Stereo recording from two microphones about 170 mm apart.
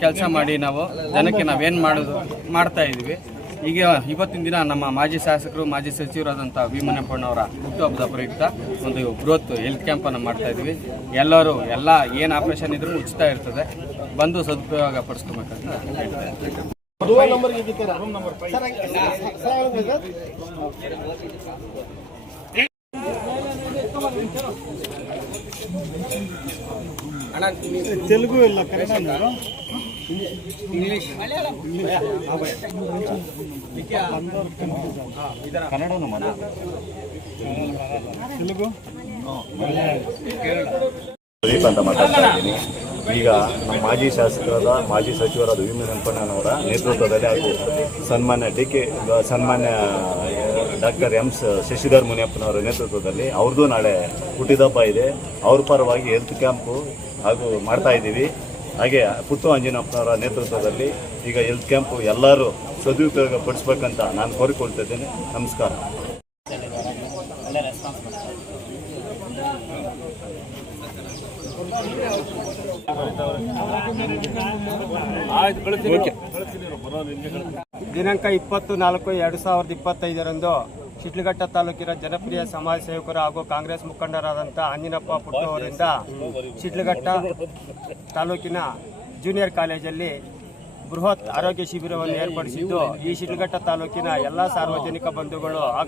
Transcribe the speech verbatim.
ಕೆಲಸ ಮಾಡಿ ನಾವು ಜನಕ್ಕೆ ನಾವೇನು ಮಾಡೋದು ಮಾಡ್ತಾ ಇದ್ವಿ. ಈಗ ಇವತ್ತಿನ ದಿನ ನಮ್ಮ ಮಾಜಿ ಶಾಸಕರು ಮಾಜಿ ಸಚಿವರಾದಂಥ ವಿ ಮುನಿಯಪ್ಪನವರ ಹುಟ್ಟುಹಬ್ಬದ ಪ್ರಯುಕ್ತ ಒಂದು ಬೃಹತ್ ಹೆಲ್ತ್ ಕ್ಯಾಂಪನ್ನು ಮಾಡ್ತಾ ಇದ್ವಿ. ಎಲ್ಲರೂ ಎಲ್ಲ ಏನು ಆಪರೇಷನ್ ಇದ್ರೂ ಉಚಿತ ಇರ್ತದೆ, ಬಂದು ಸದುಪಯೋಗ ಪಡಿಸ್ಕೋಬೇಕಂತ ಹೇಳ್ತಾ ಇದ್ದೀವಿ. తెలుగు ಇಲ್ಲ ಕನ್ನಡ ಇಂಗ್ಲಿಷ್ ಕನ್ನಡನು ಮಾತಾಡ తెలుగు ಸುದೀಪ್ ಅಂತ ಮಾತಾಡ್ತಾ ಇದ್ದೀನಿ. ಈಗ ನಮ್ಮ ಮಾಜಿ ಶಾಸಕರಾದ ಮಾಜಿ ಸಚಿವರಾದ ವಿ ಮುನಿಯಪ್ಪನವರ ನೇತೃತ್ವದಲ್ಲಿ ಹಾಗೂ ಸನ್ಮಾನ್ಯ ಡಿ ಕೆ ಸನ್ಮಾನ್ಯ ಡಾಕ್ಟರ್ ಎಂ ಶಶಿಧರ್ ಮುನಿಯಪ್ಪನವರ ನೇತೃತ್ವದಲ್ಲಿ ಅವ್ರದ್ದು ನಾಳೆ ಹುಟ್ಟಿದಬ್ಬ ಇದೆ. ಅವ್ರ ಪರವಾಗಿ ಹೆಲ್ತ್ ಕ್ಯಾಂಪು ಹಾಗೂ ಮಾಡ್ತಾ ಇದ್ದೀವಿ. ಹಾಗೆ ಪುಟ್ಟು ಅಂಜನಪ್ಪನವರ ನೇತೃತ್ವದಲ್ಲಿ ಈಗ ಹೆಲ್ತ್ ಕ್ಯಾಂಪು ಎಲ್ಲರೂ ಸದುಪಯೋಗ ಪಡಿಸ್ಬೇಕಂತ ನಾನು ಕೋರಿಕೊಳ್ತಿದ್ದೇನೆ. ನಮಸ್ಕಾರ. ದಿನಾಂಕ ಇಪ್ಪತ್ತು ನಾಲ್ಕು ಎರಡು ಸಾವಿರದ ಇಪ್ಪತ್ತೈದರಂದು ಶಿಡ್ಲಘಟ್ಟ ತಾಲೂಕಿನ ಜನಪ್ರಿಯ ಸಮಾಜ ಸೇವಕರು ಹಾಗೂ ಕಾಂಗ್ರೆಸ್ ಮುಖಂಡರಾದಂಥ ಅಂಜಿನಪ್ಪ ಪುಟ್ಟು ಅವರಿಂದ ಶಿಡ್ಲಘಟ್ಟ ತಾಲೂಕಿನ ಜೂನಿಯರ್ ಕಾಲೇಜಲ್ಲಿ ಬೃಹತ್ ಆರೋಗ್ಯ ಶಿಬಿರವನ್ನು ಏರ್ಪಡಿಸಿದ್ದು, ಈ ಶಿಡ್ಲಘಟ್ಟ ತಾಲೂಕಿನ ಎಲ್ಲ ಸಾರ್ವಜನಿಕ ಬಂಧುಗಳು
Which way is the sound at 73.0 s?
25° left (ahead or behind).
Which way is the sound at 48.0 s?
15° left (ahead or behind).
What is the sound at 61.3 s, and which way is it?
Speech, 5° left (ahead or behind).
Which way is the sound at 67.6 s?
40° left (ahead or behind).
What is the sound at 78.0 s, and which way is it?
A man's voice, 10° left (ahead or behind).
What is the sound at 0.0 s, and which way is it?
A man's voice, centre (ahead or behind).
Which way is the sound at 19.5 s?
55° left (ahead or behind).